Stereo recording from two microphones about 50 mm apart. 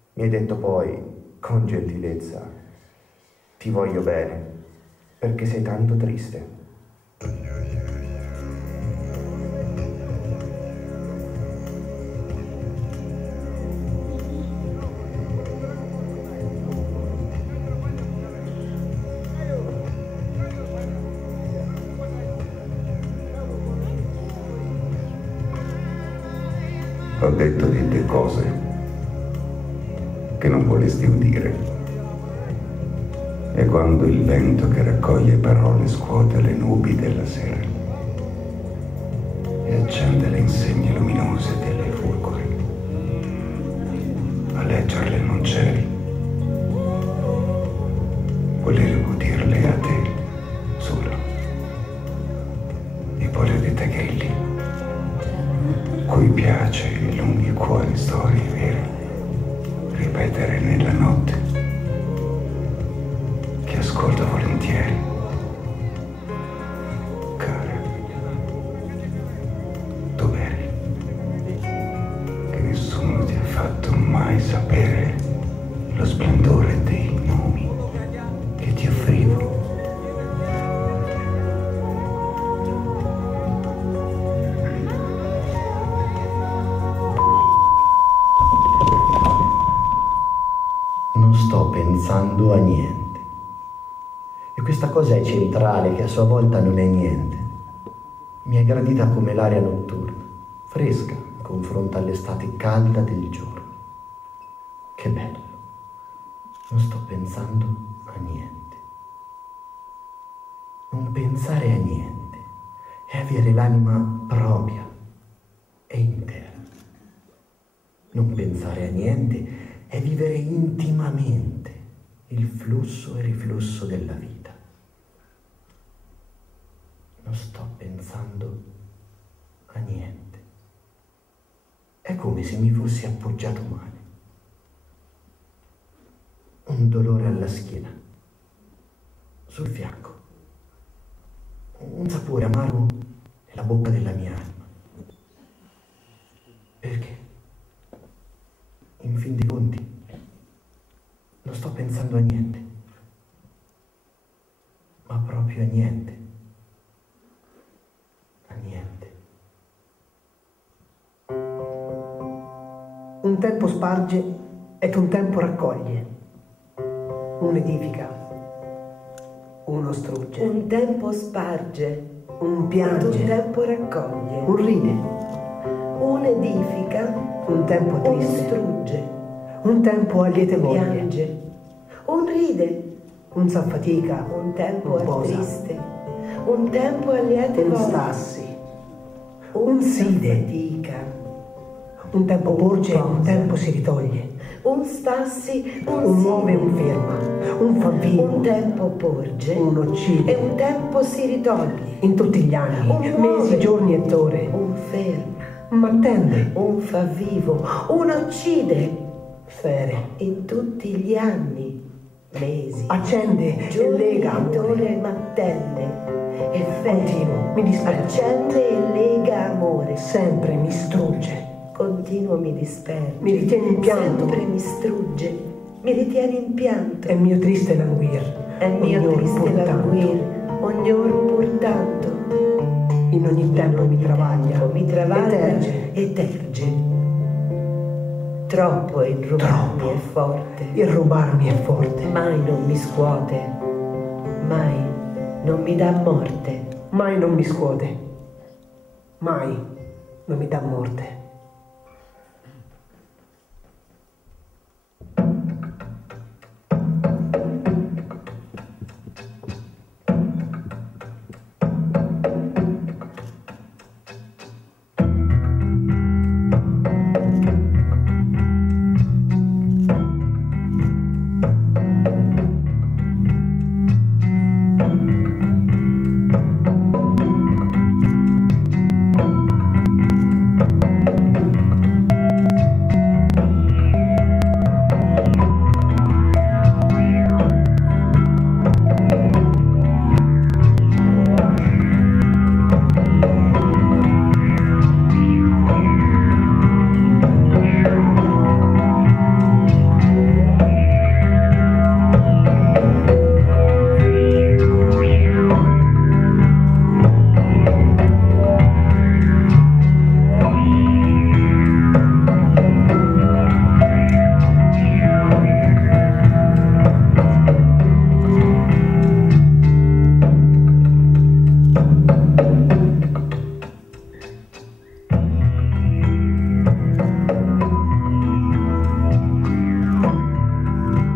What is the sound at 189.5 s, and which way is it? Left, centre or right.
A woman's voice, centre.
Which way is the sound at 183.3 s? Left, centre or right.
Centre.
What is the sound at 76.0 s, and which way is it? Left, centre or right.
Speech, centre.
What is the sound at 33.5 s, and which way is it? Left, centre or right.
Speech, centre.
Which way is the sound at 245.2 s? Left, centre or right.
Centre.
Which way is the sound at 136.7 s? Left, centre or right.
Centre.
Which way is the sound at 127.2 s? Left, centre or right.
Centre.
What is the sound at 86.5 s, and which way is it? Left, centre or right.
Music, centre.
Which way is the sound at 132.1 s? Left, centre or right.
Centre.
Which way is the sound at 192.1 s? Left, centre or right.
Centre.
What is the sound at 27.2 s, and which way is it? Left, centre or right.
Speech, centre.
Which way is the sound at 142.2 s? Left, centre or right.
Centre.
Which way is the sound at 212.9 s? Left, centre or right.
Centre.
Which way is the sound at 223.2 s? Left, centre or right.
Centre.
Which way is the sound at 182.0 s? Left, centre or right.
Centre.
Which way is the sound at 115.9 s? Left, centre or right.
Centre.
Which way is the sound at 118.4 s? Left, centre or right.
Centre.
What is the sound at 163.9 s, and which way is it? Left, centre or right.
Speech, centre.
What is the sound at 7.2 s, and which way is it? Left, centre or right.
Music, centre.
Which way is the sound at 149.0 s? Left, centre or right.
Centre.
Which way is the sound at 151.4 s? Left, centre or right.
Centre.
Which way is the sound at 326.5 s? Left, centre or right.
Centre.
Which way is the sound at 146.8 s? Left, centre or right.
Centre.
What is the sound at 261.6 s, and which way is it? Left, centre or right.
Music, centre.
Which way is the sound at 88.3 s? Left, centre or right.
Centre.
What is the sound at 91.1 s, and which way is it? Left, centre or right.
Music, centre.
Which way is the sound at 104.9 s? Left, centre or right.
Centre.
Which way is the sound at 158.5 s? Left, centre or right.
Centre.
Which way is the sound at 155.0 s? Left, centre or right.
Centre.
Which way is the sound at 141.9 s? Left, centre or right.
Centre.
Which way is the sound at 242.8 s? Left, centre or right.
Centre.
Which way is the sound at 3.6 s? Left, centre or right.
Centre.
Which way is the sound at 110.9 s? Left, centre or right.
Centre.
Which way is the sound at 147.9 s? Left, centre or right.
Right.